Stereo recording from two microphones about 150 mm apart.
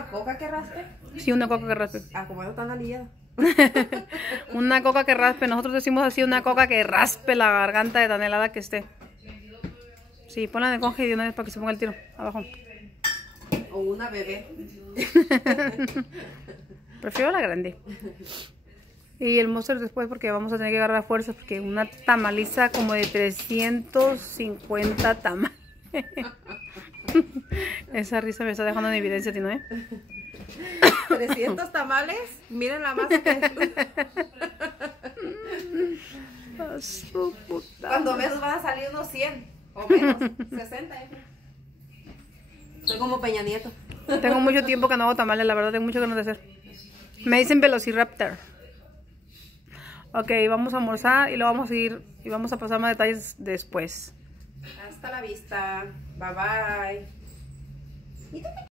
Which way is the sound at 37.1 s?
15° left (ahead or behind).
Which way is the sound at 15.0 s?
10° right (ahead or behind).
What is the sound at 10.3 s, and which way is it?
Speech, centre (ahead or behind).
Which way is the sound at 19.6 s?
20° right (ahead or behind).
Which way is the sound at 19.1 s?
20° right (ahead or behind).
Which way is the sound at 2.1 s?
20° right (ahead or behind).